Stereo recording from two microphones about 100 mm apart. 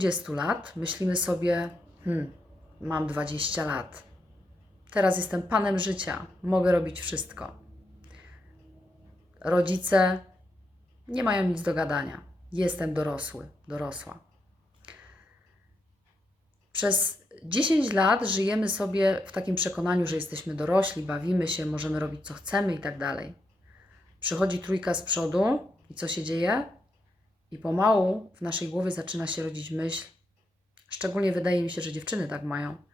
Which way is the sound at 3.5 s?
15° right (ahead or behind).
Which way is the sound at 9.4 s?
15° right (ahead or behind).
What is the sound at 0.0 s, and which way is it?
Speech, 10° right (ahead or behind).